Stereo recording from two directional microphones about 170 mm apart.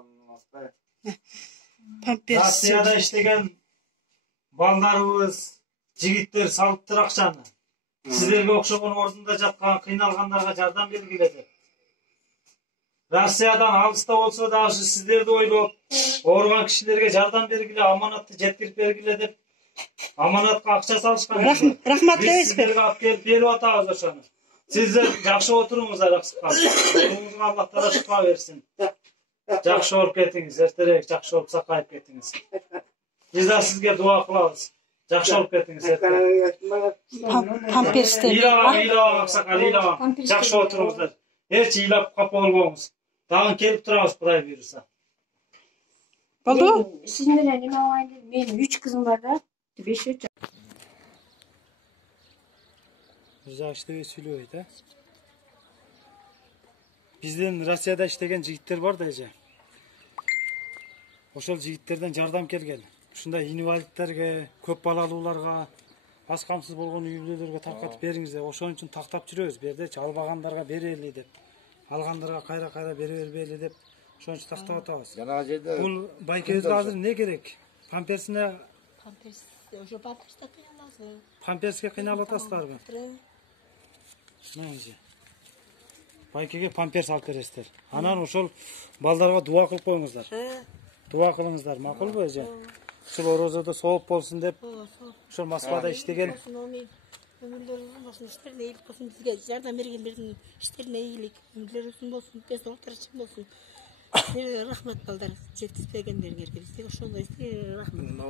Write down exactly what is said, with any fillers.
Pampers. Rossiyada ishlagan balalarimiz, jigitler salıptır akşamı. Sizlerge okşoğun ordunda жатқан қиналғандарға жардам бергиледі. Rossiyadan alыста болса да сіздерді ойлап, ауырған кишилерге жардам бергиле, аманатты жеткирип бергиле деп, аманатқа ақша салышқан. Рахмат дейсіз. Сіздерге алып келіп беріп атабыз ошаны. Сіздер жақсы отыруңыздар, ақсыққа. Оңыңызға Аллах тағала шифа берсін. Жақсы болып кетіңіз, ертерек жақсы болып сақайып кетіңіз. Біз де сізге дуа қылабыз. Жақсы болып кетіңіз. Памперстер. Илаған, илаған, ақсақал, илаған. Жақсы отырыңыздар. Ерчі илап қапы болғыңыз. Дағын келіп тұрамыз, Құдай бұйырса. Болды? Сізмен әнеме алайын деді. Менің үш қызым бар да. Беш өт. Жақшты сөйлеу еді. Бізден Россияда іштеген жігіттер бар да әже. Ошол жігіттерден жардам келген. Ушундай инвалидтерге, көп балалууларга, аз камсыз болгон үй бүлөлөргө таркатып бериңиз деп, ошон үчүн тактап жүрөбүз. Бердечи албагандарга берели деп, алгандарга кайра-кайра бере бербейли деп, ошон үчүн тактап атабыз. Бул байкебизге азыр не керек? Памперсине Памперс, ошо памперсте кыйналасыз. Памперске кыйналып атасыздарбы? Мынажы. Байкеге памперс алып бересиздер. Анан ошол балдарга дуа кылып коюңуздар. Дуа кылыңыздар, макулбу эже? Ушул орозодо сооп болсун деп, ушул Москвада иштеген. Өмүрлөрүңүн болсун, иштерине ийгилик болсун, бизге жардам берген бердин, иштерине ийгилик, өмүрлөрүңүн болсун, песолуктар үчүн болсун. Рахмат балдар, жеткизбегендерге, бизге ошондой рахмат.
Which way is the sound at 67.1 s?
30° right (ahead or behind).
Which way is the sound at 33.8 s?
45° left (ahead or behind).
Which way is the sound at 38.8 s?
45° left (ahead or behind).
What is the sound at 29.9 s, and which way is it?
Speech, 45° left (ahead or behind).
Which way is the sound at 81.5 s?
50° right (ahead or behind).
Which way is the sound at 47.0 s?
45° left (ahead or behind).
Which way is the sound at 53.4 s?
35° right (ahead or behind).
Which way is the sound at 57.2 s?
40° right (ahead or behind).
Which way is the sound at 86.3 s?
40° right (ahead or behind).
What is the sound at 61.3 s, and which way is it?
Speech, 50° right (ahead or behind).